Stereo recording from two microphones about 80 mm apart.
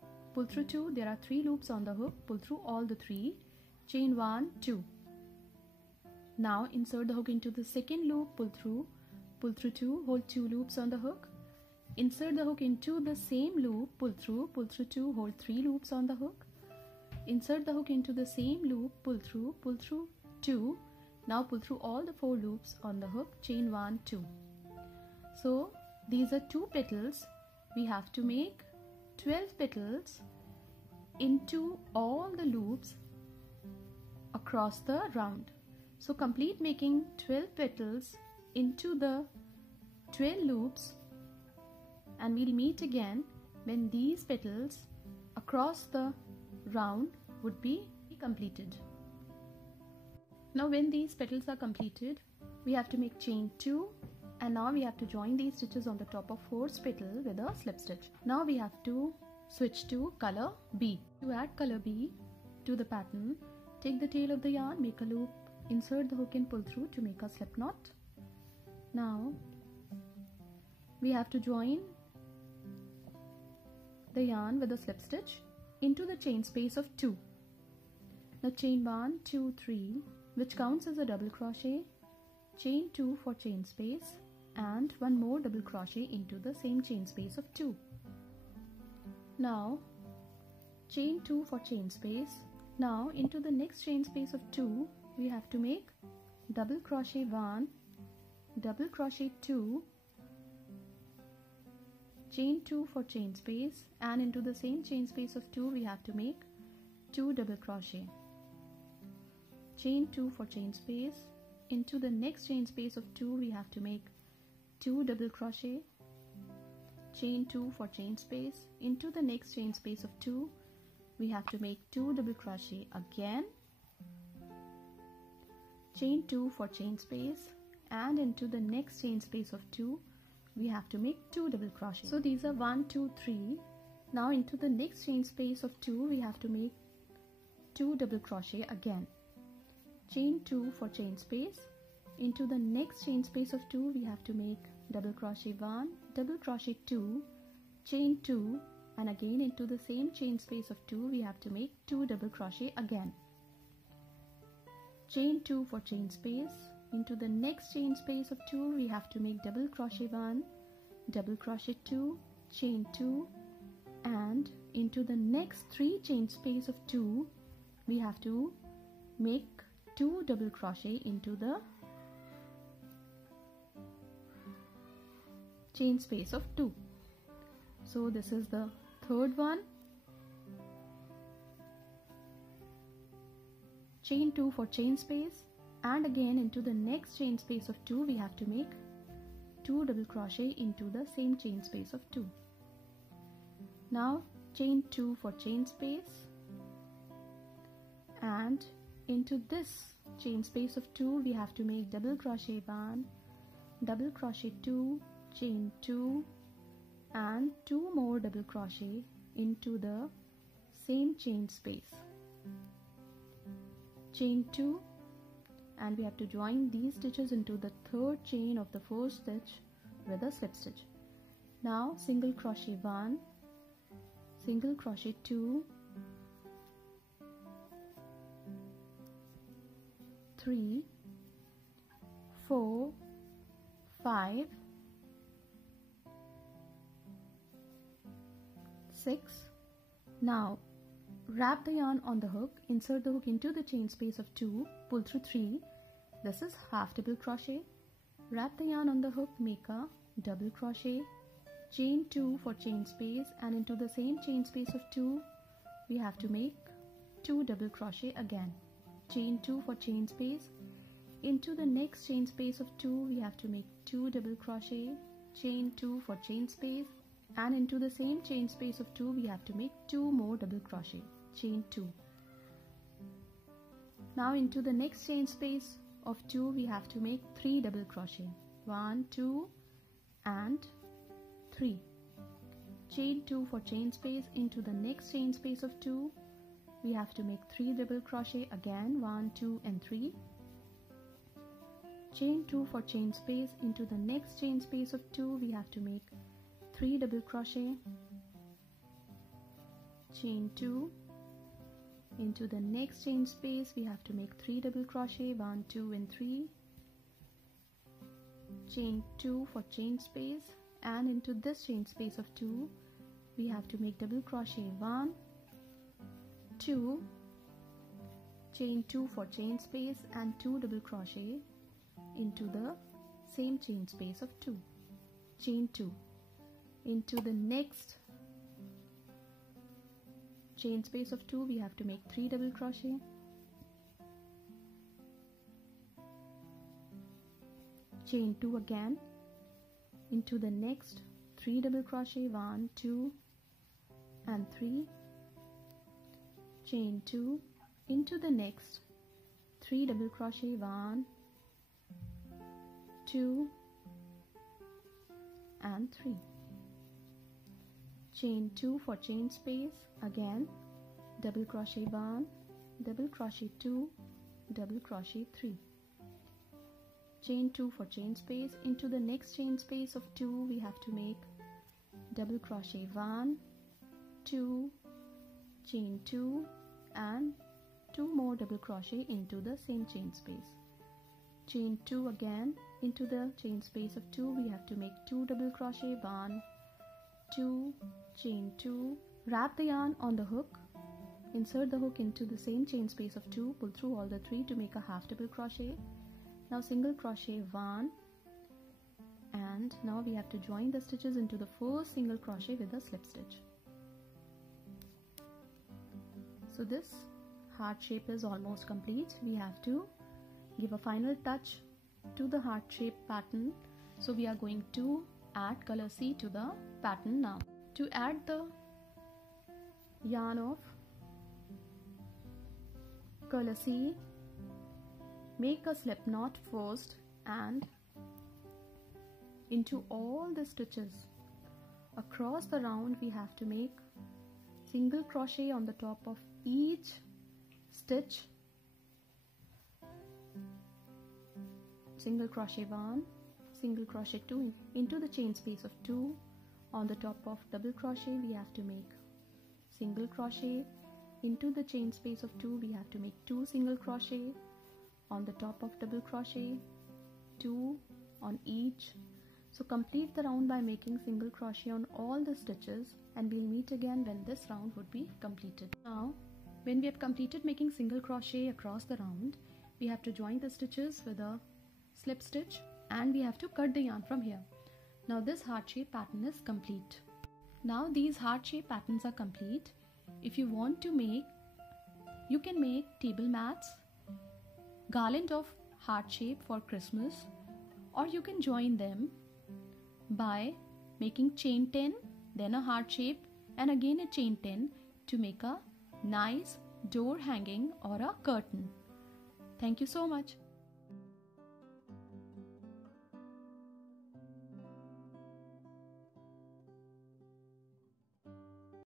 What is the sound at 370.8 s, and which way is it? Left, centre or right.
Speech, right.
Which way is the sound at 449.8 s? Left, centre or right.
Right.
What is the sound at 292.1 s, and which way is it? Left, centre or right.
A woman's voice, right.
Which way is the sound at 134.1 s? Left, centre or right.
Right.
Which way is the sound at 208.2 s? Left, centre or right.
Right.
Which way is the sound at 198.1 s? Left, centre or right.
Right.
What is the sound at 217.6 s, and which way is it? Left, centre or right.
A woman's voice, right.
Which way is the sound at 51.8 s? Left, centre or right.
Right.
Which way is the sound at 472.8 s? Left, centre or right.
Centre.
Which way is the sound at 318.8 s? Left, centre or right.
Right.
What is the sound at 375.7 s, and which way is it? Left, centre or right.
Speech, right.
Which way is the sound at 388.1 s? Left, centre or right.
Right.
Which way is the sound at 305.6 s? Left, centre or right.
Right.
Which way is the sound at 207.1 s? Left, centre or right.
Right.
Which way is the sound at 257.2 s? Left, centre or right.
Right.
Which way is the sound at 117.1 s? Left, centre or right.
Right.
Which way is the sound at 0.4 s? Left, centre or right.
Right.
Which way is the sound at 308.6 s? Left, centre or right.
Right.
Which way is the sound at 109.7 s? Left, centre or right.
Right.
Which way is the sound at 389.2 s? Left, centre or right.
Right.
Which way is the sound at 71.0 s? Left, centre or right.
Right.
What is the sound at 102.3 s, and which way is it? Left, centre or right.
A woman's voice, right.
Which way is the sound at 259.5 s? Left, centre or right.
Right.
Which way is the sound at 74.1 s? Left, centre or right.
Right.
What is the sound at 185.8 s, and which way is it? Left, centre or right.
Speech, right.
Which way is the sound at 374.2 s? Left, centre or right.
Right.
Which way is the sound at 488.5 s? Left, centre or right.
Centre.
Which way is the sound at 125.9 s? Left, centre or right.
Right.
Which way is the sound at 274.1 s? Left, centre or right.
Right.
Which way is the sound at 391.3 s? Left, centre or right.
Right.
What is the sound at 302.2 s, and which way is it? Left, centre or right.
A woman's voice, right.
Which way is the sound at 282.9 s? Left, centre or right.
Right.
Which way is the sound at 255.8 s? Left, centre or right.
Right.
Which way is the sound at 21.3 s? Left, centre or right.
Right.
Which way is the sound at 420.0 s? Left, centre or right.
Right.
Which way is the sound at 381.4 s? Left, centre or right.
Right.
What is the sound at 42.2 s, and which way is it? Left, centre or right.
A woman's voice, right.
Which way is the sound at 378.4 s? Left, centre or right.
Right.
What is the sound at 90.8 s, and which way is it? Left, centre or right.
Speech, right.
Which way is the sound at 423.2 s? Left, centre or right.
Right.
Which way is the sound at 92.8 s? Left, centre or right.
Centre.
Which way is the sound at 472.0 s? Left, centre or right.
Right.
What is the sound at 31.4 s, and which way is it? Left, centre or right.
Speech, right.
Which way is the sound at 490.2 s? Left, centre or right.
Centre.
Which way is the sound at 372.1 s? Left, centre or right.
Right.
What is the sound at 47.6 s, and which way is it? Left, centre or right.
A woman's voice, right.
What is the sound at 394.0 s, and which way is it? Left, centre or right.
Speech, right.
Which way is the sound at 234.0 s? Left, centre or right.
Right.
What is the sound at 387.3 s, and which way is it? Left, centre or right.
Speech, right.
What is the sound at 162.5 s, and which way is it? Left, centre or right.
A woman's voice, right.